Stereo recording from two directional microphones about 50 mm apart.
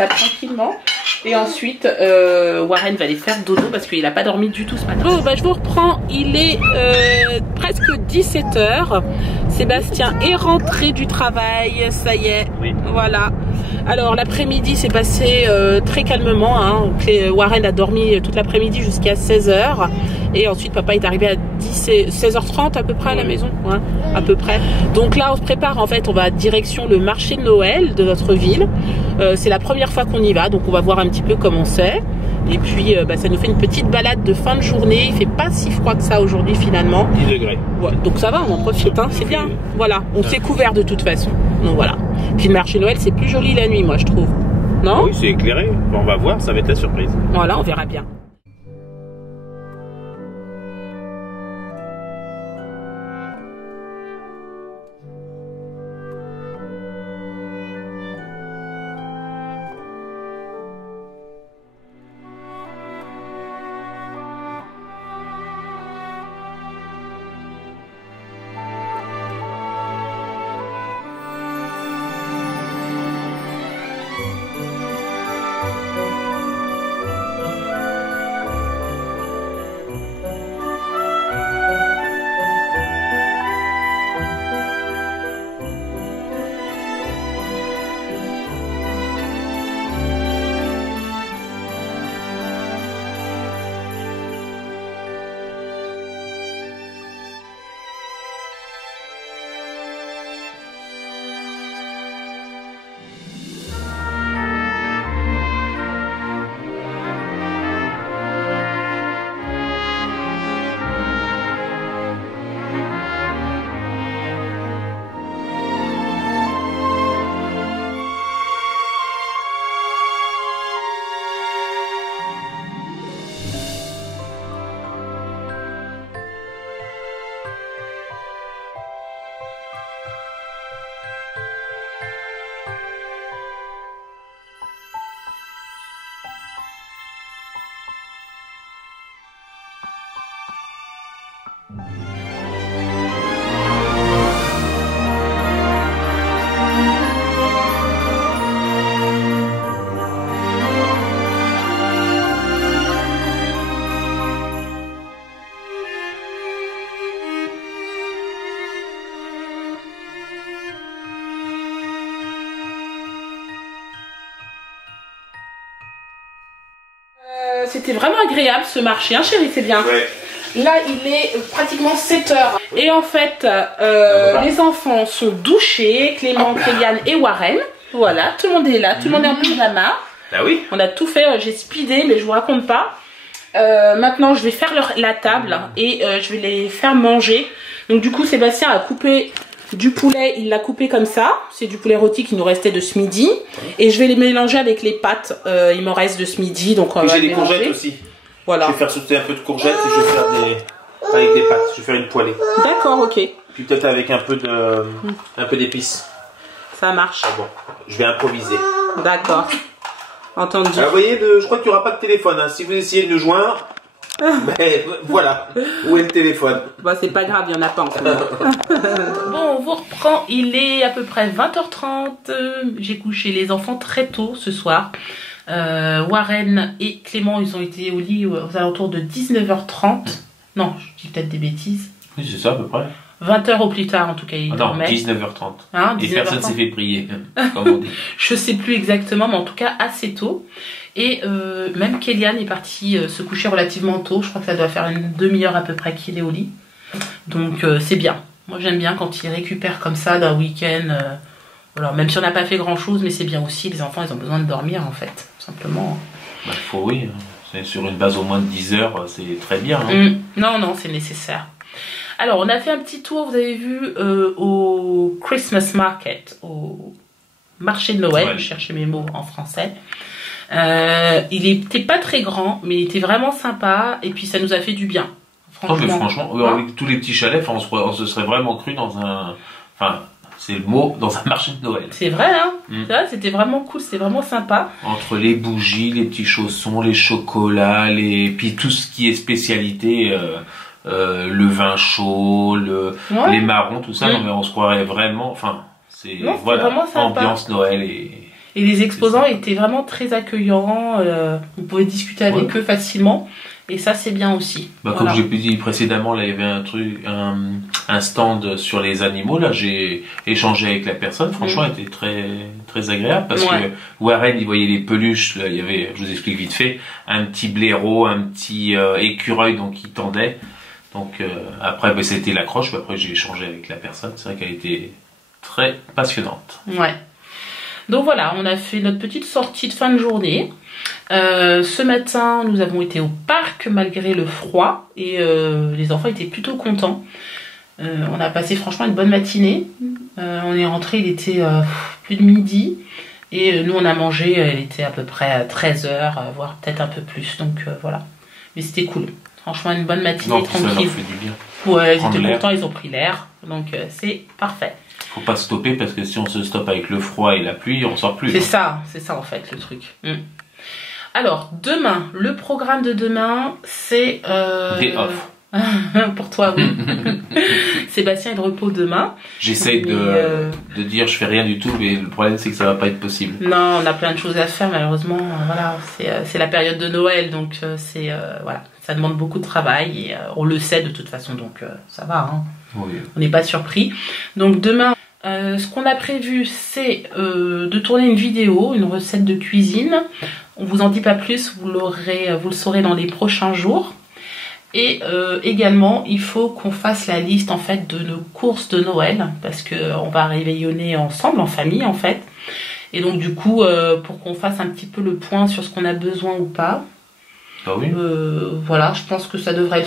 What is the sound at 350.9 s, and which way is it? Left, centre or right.
Speech, centre.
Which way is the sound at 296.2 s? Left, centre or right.
Centre.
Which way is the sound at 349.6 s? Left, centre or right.
Centre.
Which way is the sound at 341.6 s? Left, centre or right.
Centre.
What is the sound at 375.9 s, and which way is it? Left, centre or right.
Speech, centre.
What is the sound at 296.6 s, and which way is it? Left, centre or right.
Speech, centre.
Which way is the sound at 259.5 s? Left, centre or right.
Centre.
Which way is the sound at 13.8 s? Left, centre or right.
Centre.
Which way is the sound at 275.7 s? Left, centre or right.
Centre.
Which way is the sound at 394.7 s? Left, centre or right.
Centre.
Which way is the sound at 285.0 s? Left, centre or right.
Right.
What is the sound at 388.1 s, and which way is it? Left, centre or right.
Speech, left.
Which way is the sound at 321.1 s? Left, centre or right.
Centre.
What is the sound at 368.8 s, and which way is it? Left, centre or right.
Speech, centre.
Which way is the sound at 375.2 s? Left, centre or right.
Centre.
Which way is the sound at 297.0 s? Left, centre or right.
Centre.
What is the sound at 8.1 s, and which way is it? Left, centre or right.
Speech, centre.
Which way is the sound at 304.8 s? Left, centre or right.
Centre.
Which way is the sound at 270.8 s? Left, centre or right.
Centre.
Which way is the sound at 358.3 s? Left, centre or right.
Centre.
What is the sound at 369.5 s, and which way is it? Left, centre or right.
Speech, right.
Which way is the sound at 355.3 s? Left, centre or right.
Right.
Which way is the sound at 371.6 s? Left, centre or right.
Right.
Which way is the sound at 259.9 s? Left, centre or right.
Centre.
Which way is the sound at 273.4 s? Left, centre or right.
Centre.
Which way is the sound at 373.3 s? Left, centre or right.
Centre.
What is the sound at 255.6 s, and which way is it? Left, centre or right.
Speech, centre.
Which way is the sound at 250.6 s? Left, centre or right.
Centre.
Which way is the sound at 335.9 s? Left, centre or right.
Centre.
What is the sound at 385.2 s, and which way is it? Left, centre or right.
Speech, centre.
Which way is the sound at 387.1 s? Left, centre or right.
Centre.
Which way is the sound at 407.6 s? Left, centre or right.
Centre.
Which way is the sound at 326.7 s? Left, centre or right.
Centre.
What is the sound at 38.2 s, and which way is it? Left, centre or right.
Speech, centre.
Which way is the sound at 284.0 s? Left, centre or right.
Centre.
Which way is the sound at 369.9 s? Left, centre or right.
Centre.